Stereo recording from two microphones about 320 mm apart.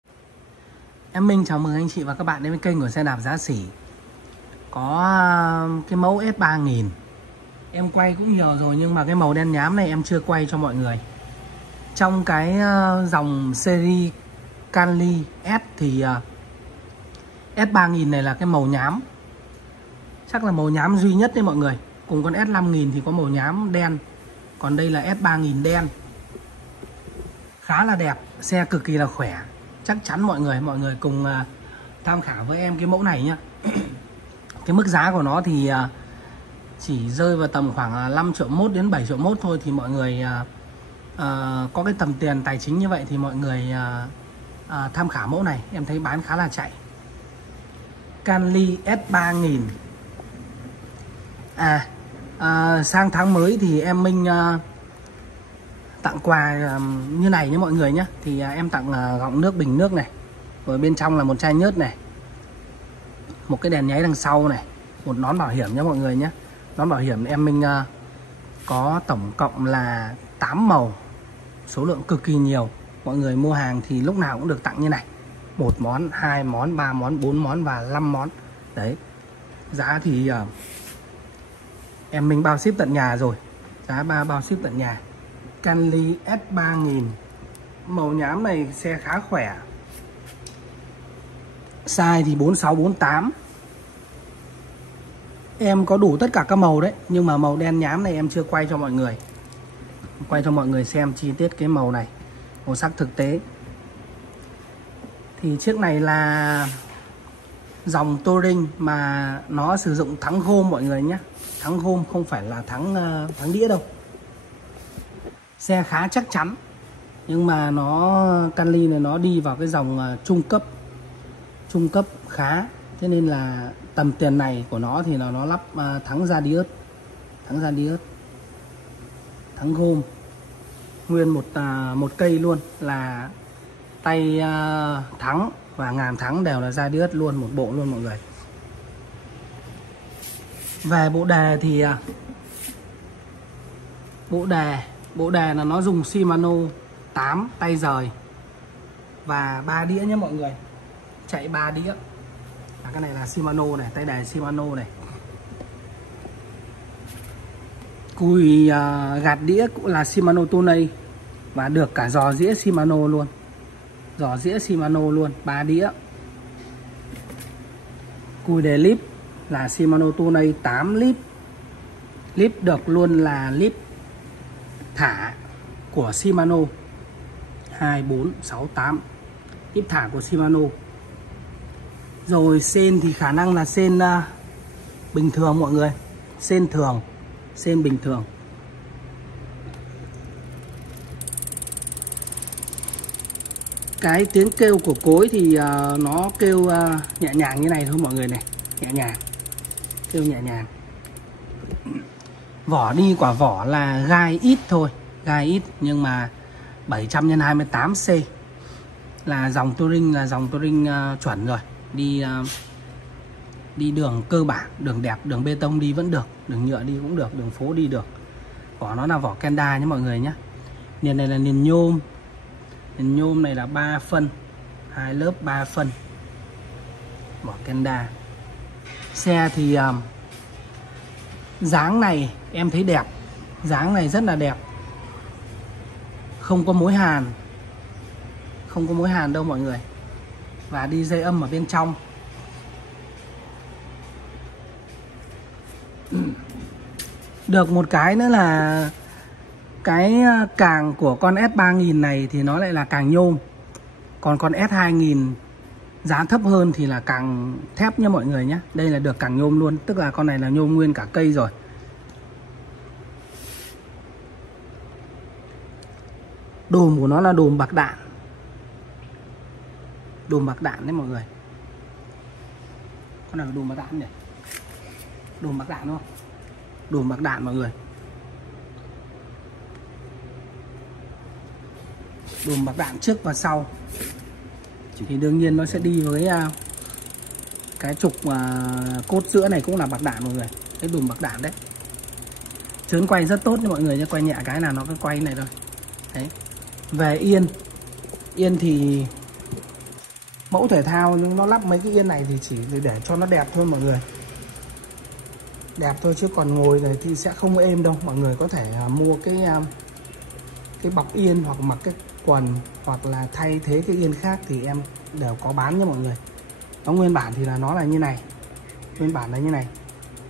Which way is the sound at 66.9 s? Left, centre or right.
Centre.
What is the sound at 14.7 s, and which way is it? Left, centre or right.
Speech, centre.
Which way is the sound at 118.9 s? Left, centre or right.
Left.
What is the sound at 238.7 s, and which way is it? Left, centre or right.
Speech, centre.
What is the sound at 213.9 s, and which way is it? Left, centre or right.
Speech, centre.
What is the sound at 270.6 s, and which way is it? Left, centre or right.
Speech, centre.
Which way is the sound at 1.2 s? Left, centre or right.
Centre.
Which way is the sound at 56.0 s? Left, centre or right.
Centre.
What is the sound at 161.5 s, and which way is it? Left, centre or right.
Speech, centre.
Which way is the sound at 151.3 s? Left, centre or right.
Centre.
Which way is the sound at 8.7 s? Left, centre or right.
Right.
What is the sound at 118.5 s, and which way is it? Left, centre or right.
Speech, centre.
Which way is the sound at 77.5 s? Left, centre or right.
Centre.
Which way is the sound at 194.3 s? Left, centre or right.
Centre.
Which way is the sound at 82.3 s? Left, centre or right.
Centre.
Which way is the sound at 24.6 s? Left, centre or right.
Right.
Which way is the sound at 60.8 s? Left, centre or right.
Centre.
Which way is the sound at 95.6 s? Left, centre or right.
Centre.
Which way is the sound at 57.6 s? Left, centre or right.
Right.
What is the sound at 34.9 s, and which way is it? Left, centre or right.
Speech, centre.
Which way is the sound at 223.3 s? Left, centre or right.
Right.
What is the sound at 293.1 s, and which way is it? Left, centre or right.
Speech, centre.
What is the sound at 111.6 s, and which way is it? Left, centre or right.
Speech, centre.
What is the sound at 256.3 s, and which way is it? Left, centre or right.
Speech, centre.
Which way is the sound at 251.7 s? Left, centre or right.
Centre.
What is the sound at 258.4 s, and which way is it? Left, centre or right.
Speech, centre.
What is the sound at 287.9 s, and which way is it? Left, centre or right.
Speech, centre.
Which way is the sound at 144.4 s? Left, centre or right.
Centre.